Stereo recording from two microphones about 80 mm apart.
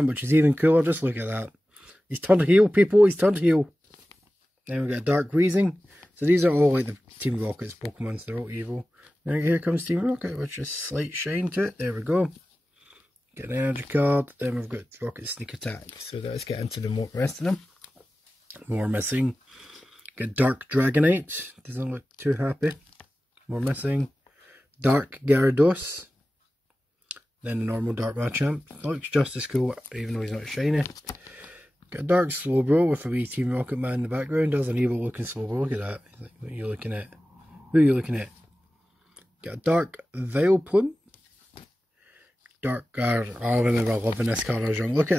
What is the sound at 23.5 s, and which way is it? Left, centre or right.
Speech, right.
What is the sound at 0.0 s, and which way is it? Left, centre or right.
Speech, right.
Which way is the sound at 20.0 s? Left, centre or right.
Right.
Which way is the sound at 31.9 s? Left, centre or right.
Right.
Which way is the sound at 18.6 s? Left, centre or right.
Centre.